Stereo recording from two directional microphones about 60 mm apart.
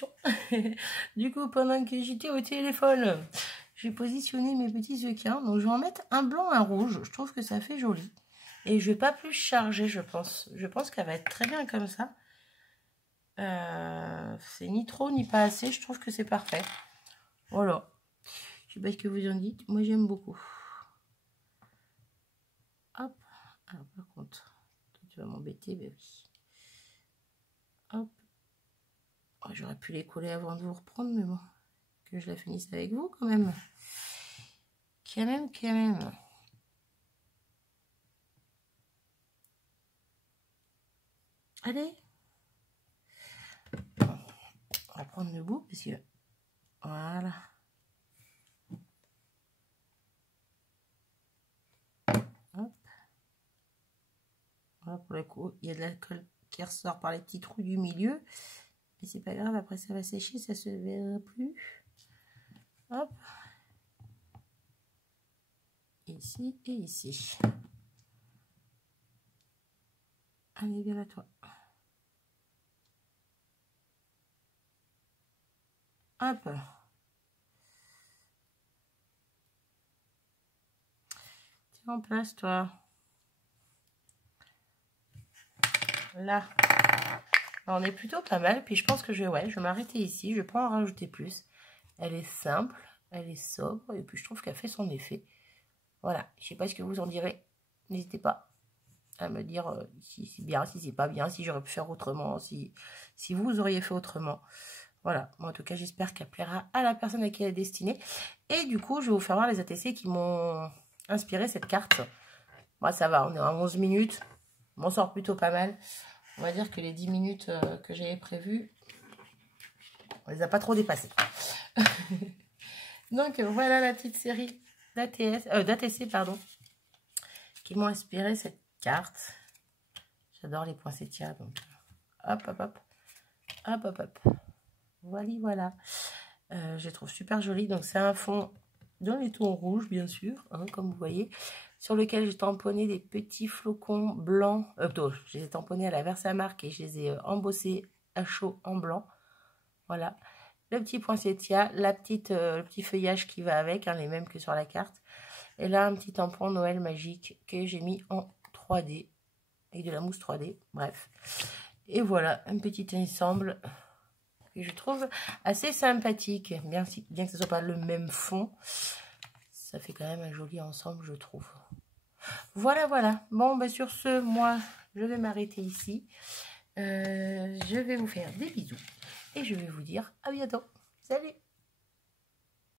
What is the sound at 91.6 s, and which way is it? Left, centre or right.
Speech, right.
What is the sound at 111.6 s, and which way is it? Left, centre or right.
Speech, right.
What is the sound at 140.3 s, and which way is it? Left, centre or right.
Speech, right.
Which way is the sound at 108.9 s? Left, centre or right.
Right.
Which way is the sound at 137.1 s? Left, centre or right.
Right.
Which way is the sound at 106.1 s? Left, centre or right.
Right.